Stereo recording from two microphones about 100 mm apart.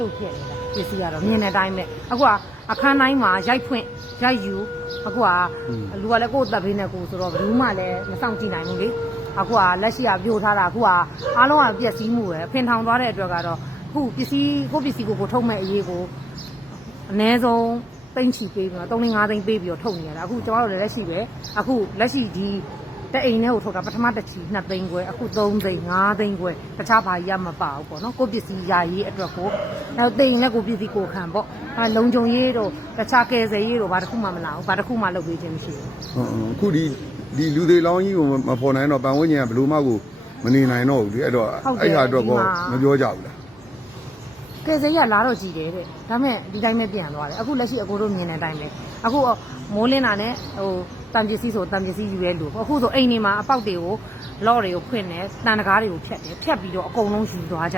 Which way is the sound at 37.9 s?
30° left (ahead or behind).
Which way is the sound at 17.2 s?
15° left (ahead or behind).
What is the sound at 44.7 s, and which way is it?
Speech, 35° left (ahead or behind).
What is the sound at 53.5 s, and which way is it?
Speech, 10° left (ahead or behind).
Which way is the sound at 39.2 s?
Centre (ahead or behind).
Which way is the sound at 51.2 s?
35° left (ahead or behind).